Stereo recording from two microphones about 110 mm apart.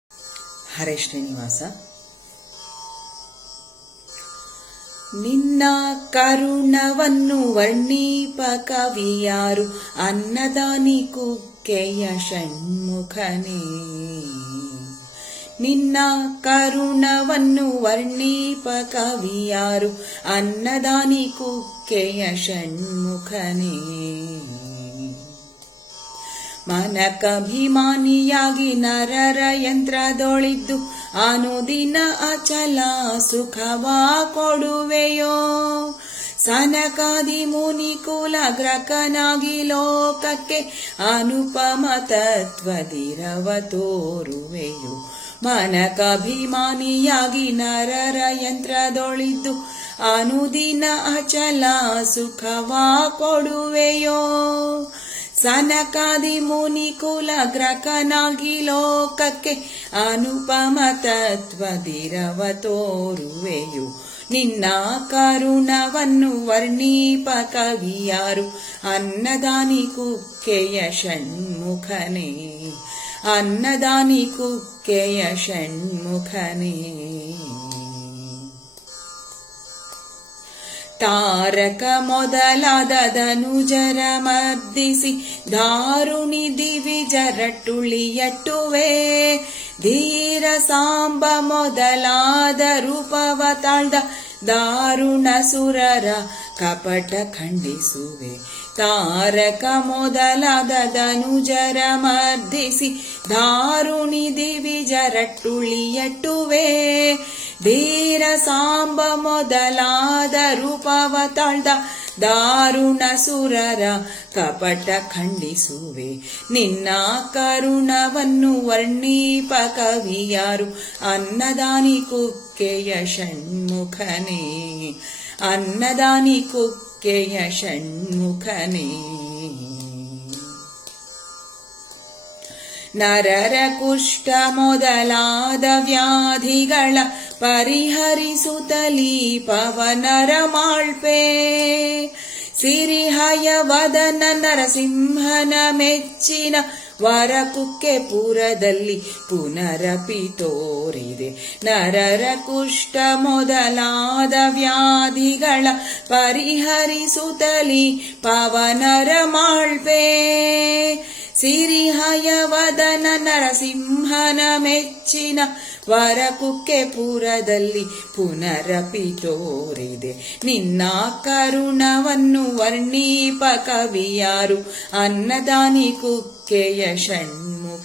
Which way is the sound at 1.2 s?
25° left (ahead or behind).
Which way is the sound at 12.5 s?
25° left (ahead or behind).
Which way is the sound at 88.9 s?
5° right (ahead or behind).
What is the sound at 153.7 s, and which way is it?
Music, 5° right (ahead or behind).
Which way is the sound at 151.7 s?
5° right (ahead or behind).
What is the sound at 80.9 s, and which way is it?
Mantra, centre (ahead or behind).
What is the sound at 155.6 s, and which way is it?
Music, 5° right (ahead or behind).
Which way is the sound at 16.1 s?
10° right (ahead or behind).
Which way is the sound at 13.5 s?
30° left (ahead or behind).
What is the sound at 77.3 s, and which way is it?
Music, 30° left (ahead or behind).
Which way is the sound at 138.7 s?
5° right (ahead or behind).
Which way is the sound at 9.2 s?
10° right (ahead or behind).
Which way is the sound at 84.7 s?
5° right (ahead or behind).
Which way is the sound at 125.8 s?
5° right (ahead or behind).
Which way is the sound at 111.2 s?
5° right (ahead or behind).